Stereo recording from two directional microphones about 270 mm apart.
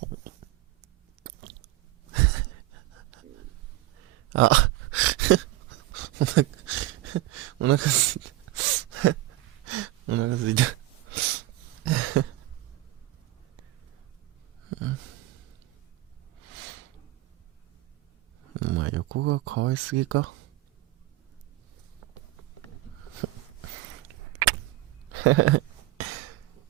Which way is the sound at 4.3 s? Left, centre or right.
Right.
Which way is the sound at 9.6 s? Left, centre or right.
Right.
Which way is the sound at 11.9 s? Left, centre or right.
Right.